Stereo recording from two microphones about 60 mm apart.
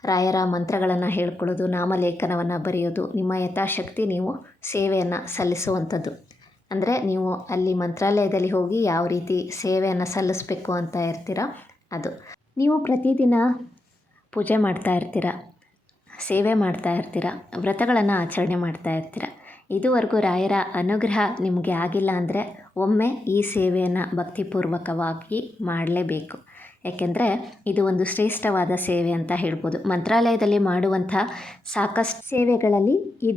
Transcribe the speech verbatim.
ರಾಯರ ಮಂತ್ರಗಳನ್ನು ಹೇಳ್ಕೊಳ್ಳೋದು, ನಾಮಲೇಖನವನ್ನು ಬರೆಯೋದು, ನಿಮ್ಮ ಯಥಾಶಕ್ತಿ ನೀವು ಸೇವೆಯನ್ನು ಸಲ್ಲಿಸುವಂಥದ್ದು. ಅಂದರೆ ನೀವು ಅಲ್ಲಿ ಮಂತ್ರಾಲಯದಲ್ಲಿ ಹೋಗಿ ಯಾವ ರೀತಿ ಸೇವೆಯನ್ನು ಸಲ್ಲಿಸಬೇಕು ಅಂತ ಇರ್ತೀರ ಅದು. ನೀವು ಪ್ರತಿದಿನ ಪೂಜೆ ಮಾಡ್ತಾ ಇರ್ತೀರ, ಸೇವೆ ಮಾಡ್ತಾ ಇರ್ತೀರ, ವ್ರತಗಳನ್ನು ಆಚರಣೆ ಮಾಡ್ತಾ ಇರ್ತೀರ. ಇದುವರೆಗೂ ರಾಯರ ಅನುಗ್ರಹ ನಿಮಗೆ ಆಗಿಲ್ಲ ಅಂದರೆ ಒಮ್ಮೆ ಈ ಸೇವೆಯನ್ನು ಭಕ್ತಿಪೂರ್ವಕವಾಗಿ ಮಾಡಲೇಬೇಕು. ಯಾಕೆಂದರೆ ಇದು ಒಂದು ಶ್ರೇಷ್ಠವಾದ ಸೇವೆ ಅಂತ ಹೇಳ್ಬೋದು. ಮಂತ್ರಾಲಯದಲ್ಲಿ ಮಾಡುವಂಥ ಸಾಕಷ್ಟು ಸೇವೆಗಳಲ್ಲಿ ಇದು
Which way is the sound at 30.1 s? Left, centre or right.
Centre.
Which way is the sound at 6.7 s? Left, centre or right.
Left.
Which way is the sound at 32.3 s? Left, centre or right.
Left.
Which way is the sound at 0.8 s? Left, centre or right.
Left.